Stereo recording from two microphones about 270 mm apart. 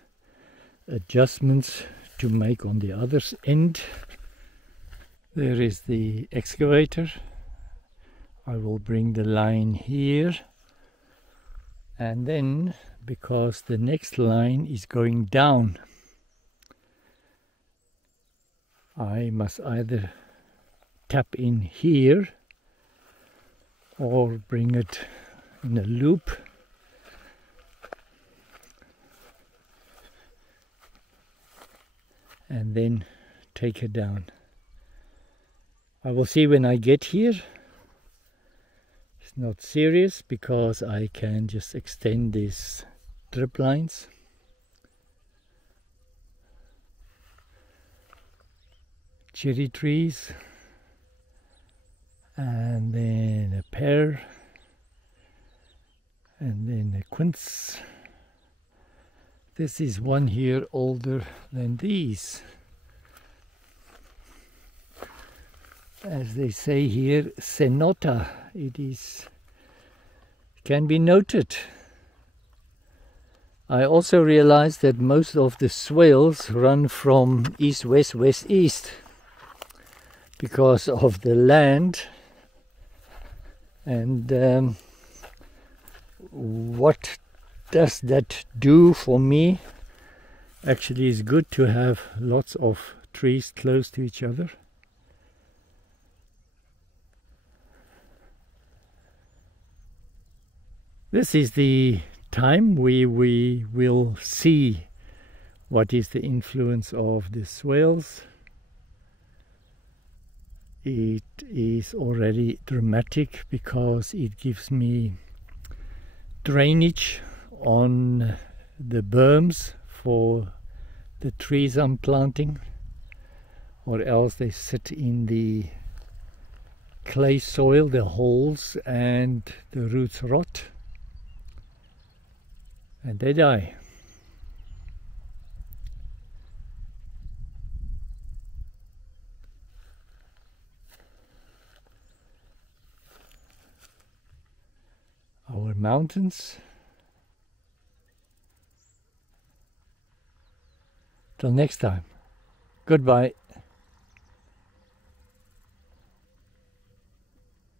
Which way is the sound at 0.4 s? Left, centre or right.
Centre.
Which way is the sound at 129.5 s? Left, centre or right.
Right.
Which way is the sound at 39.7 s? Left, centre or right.
Centre.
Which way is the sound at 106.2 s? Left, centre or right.
Right.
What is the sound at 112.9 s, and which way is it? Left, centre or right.
Speech, centre.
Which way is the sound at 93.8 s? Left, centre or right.
Right.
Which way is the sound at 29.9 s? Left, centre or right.
Centre.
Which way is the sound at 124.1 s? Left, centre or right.
Right.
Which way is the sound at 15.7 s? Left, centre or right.
Centre.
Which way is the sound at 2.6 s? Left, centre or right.
Right.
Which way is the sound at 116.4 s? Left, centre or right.
Centre.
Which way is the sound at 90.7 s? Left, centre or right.
Centre.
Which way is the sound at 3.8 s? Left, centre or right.
Centre.